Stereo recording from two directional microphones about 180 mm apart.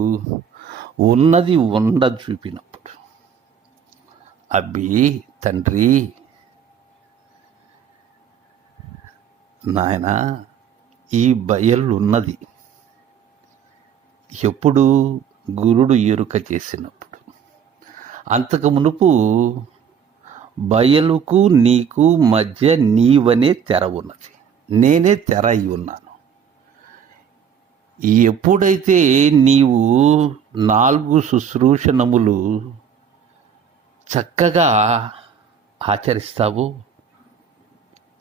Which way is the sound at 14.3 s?
35° right (ahead or behind).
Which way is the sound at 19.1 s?
40° right (ahead or behind).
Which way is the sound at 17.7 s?
45° right (ahead or behind).